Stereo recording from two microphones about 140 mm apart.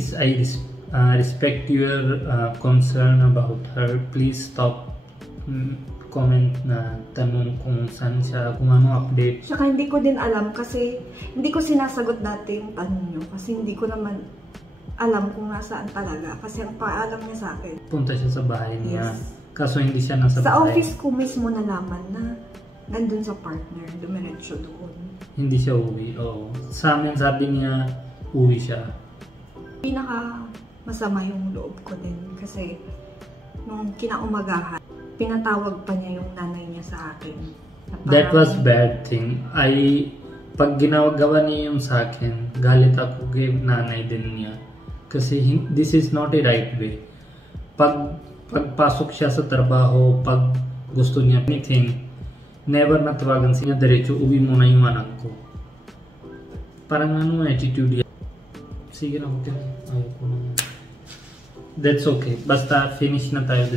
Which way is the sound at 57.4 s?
20° left (ahead or behind).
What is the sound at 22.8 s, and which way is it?
A woman's voice, 15° right (ahead or behind).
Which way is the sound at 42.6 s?
20° left (ahead or behind).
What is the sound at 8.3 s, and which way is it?
Speech, 20° left (ahead or behind).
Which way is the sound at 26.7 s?
20° left (ahead or behind).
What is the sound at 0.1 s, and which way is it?
Speech, 20° left (ahead or behind).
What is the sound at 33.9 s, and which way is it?
A woman's voice, 15° right (ahead or behind).